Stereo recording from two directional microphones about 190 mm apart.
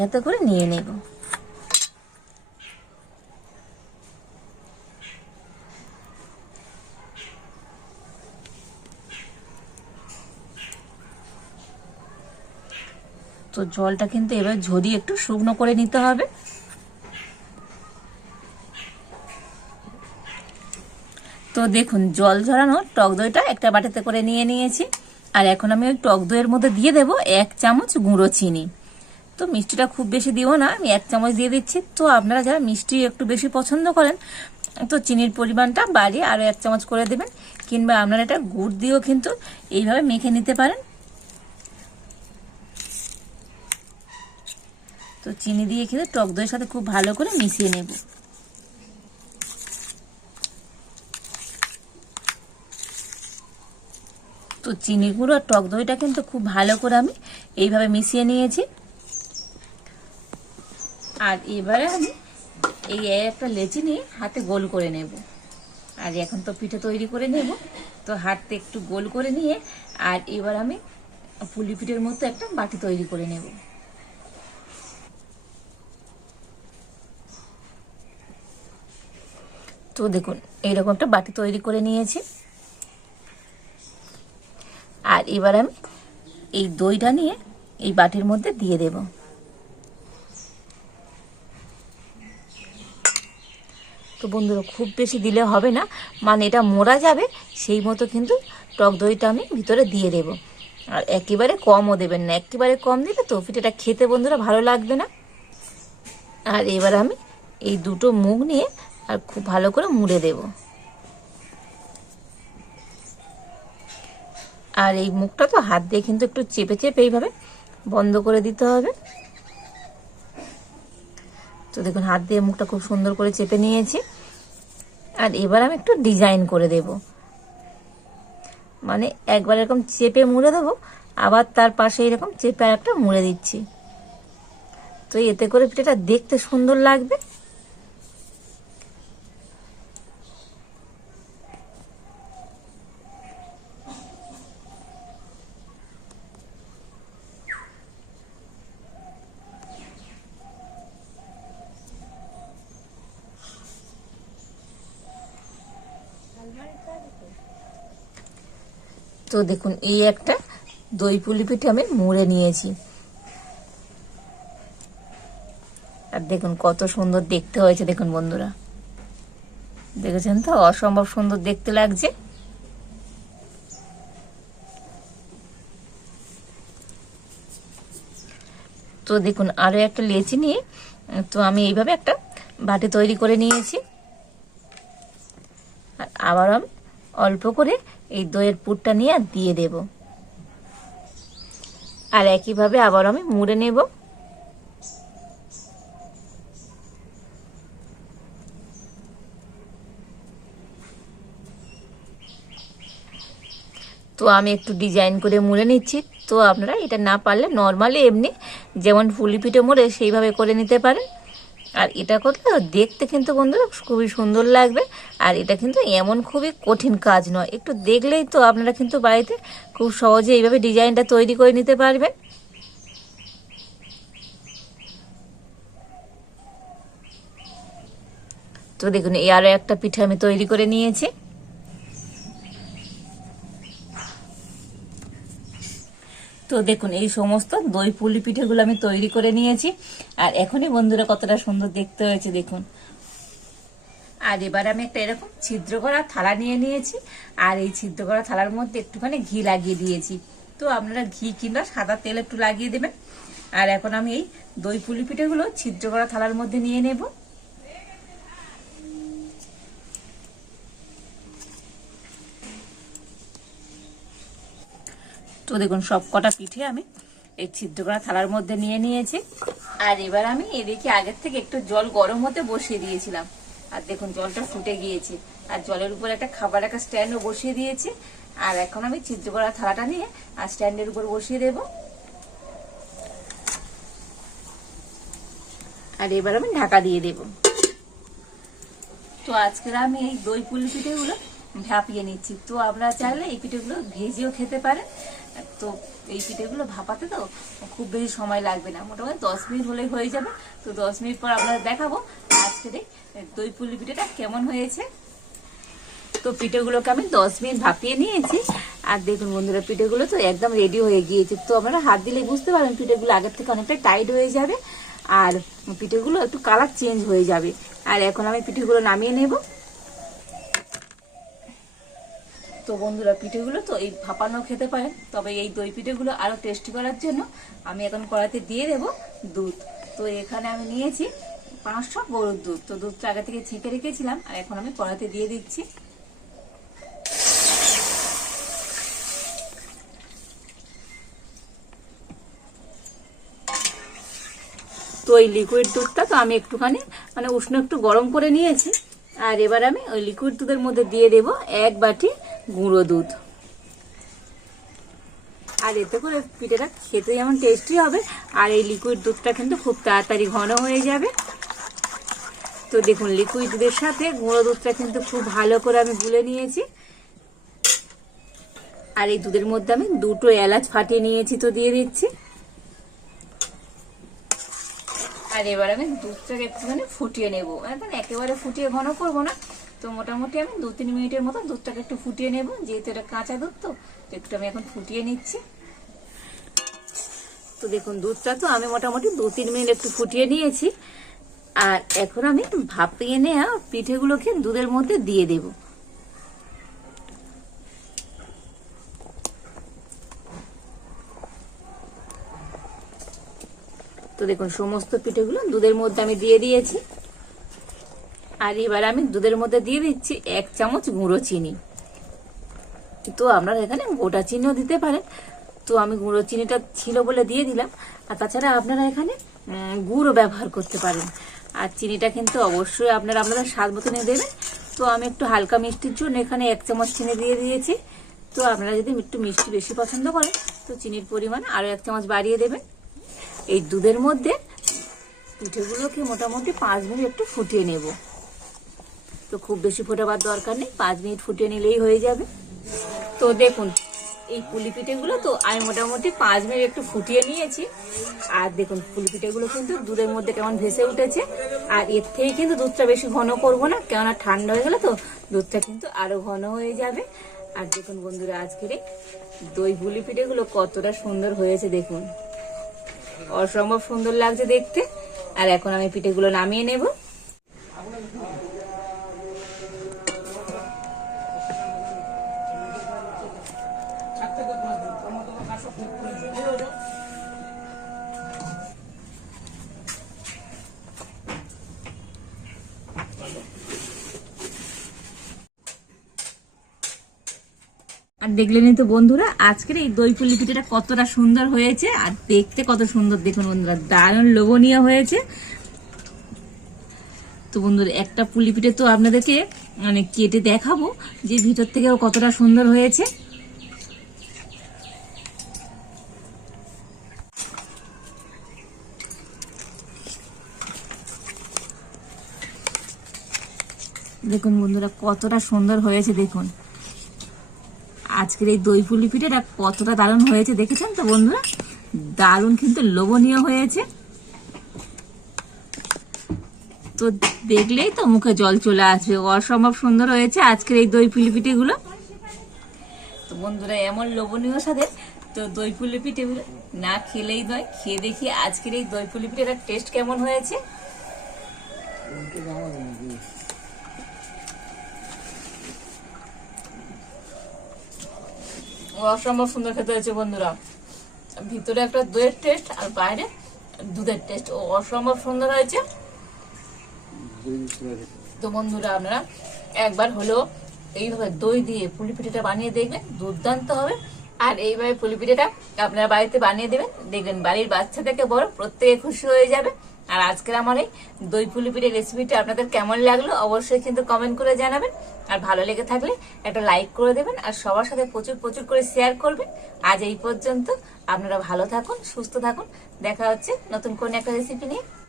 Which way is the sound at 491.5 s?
30° left (ahead or behind).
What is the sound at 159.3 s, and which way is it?
Speech, 15° left (ahead or behind).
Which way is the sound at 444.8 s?
10° left (ahead or behind).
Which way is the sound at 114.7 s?
5° left (ahead or behind).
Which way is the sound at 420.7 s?
15° left (ahead or behind).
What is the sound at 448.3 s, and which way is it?
Speech, 15° left (ahead or behind).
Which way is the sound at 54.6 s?
Centre (ahead or behind).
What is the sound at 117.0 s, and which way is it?
A woman's voice, 10° left (ahead or behind).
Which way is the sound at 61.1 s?
Centre (ahead or behind).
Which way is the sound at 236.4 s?
5° left (ahead or behind).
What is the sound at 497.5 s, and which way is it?
Speech, 25° left (ahead or behind).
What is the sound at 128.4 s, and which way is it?
A woman's voice, 10° left (ahead or behind).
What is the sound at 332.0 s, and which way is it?
Speech, 15° left (ahead or behind).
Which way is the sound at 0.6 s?
10° left (ahead or behind).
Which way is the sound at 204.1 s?
5° left (ahead or behind).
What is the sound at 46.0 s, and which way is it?
A woman's voice, 5° right (ahead or behind).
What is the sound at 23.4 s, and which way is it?
A woman's voice, centre (ahead or behind).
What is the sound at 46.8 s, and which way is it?
Speech, 5° left (ahead or behind).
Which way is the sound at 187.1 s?
10° left (ahead or behind).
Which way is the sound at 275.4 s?
5° left (ahead or behind).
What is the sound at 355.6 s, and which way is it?
Speech, 15° right (ahead or behind).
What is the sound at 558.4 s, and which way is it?
Speech, centre (ahead or behind).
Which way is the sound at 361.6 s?
25° left (ahead or behind).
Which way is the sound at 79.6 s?
10° left (ahead or behind).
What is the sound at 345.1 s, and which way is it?
Speech, 10° right (ahead or behind).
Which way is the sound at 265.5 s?
5° right (ahead or behind).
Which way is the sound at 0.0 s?
15° left (ahead or behind).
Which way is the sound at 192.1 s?
5° left (ahead or behind).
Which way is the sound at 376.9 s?
5° left (ahead or behind).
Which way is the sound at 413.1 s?
5° right (ahead or behind).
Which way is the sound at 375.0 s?
10° left (ahead or behind).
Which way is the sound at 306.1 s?
Centre (ahead or behind).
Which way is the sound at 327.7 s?
5° left (ahead or behind).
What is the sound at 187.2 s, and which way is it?
Speech, 10° left (ahead or behind).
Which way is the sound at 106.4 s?
5° left (ahead or behind).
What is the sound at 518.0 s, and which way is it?
Speech, 15° left (ahead or behind).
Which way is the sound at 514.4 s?
20° left (ahead or behind).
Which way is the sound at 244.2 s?
Centre (ahead or behind).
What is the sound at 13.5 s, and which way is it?
A woman's voice, 5° left (ahead or behind).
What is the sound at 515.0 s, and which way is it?
Speech, 15° left (ahead or behind).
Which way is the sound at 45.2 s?
5° left (ahead or behind).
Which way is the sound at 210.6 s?
Centre (ahead or behind).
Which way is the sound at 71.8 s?
Centre (ahead or behind).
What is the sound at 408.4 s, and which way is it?
A woman's voice, centre (ahead or behind).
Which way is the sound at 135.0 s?
10° left (ahead or behind).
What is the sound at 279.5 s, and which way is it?
A woman's voice, centre (ahead or behind).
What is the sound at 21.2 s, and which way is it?
A woman's voice, 5° left (ahead or behind).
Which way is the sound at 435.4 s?
10° left (ahead or behind).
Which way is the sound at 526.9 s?
5° left (ahead or behind).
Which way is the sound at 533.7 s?
Centre (ahead or behind).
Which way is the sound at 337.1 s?
Centre (ahead or behind).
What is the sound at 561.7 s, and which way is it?
A woman's voice, centre (ahead or behind).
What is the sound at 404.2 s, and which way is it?
Speech, 10° left (ahead or behind).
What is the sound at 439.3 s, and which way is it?
A woman's voice, 5° left (ahead or behind).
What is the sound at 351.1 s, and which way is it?
Speech, 10° right (ahead or behind).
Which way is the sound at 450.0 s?
10° left (ahead or behind).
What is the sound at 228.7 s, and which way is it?
Speech, centre (ahead or behind).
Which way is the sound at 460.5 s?
25° left (ahead or behind).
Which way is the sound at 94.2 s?
10° left (ahead or behind).